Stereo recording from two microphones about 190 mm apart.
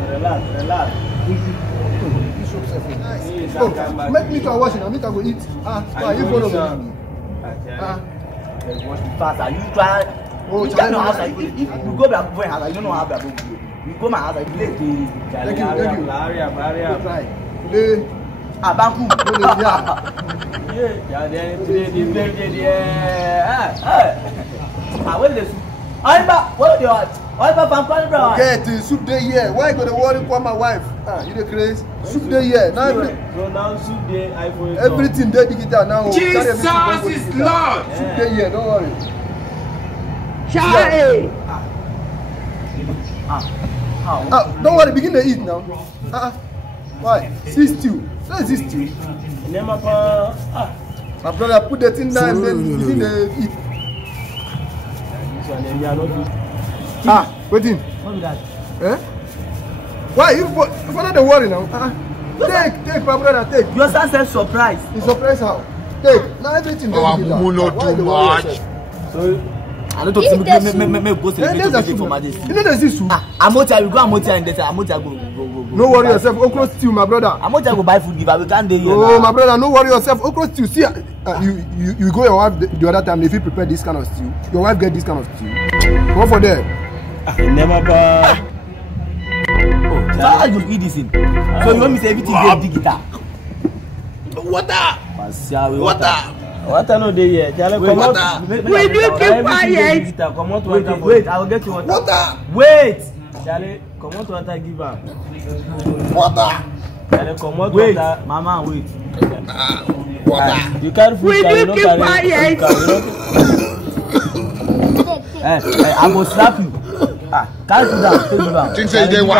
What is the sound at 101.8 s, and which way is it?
A man's voice, 15° left (ahead or behind).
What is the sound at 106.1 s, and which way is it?
A man's voice, 10° left (ahead or behind).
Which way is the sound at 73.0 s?
20° right (ahead or behind).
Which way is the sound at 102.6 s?
10° right (ahead or behind).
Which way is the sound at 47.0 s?
Centre (ahead or behind).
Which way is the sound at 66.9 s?
Centre (ahead or behind).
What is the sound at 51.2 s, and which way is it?
A man's voice, centre (ahead or behind).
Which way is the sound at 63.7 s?
15° right (ahead or behind).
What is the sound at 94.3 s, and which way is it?
Speech, centre (ahead or behind).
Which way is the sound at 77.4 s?
20° right (ahead or behind).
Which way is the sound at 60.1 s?
Centre (ahead or behind).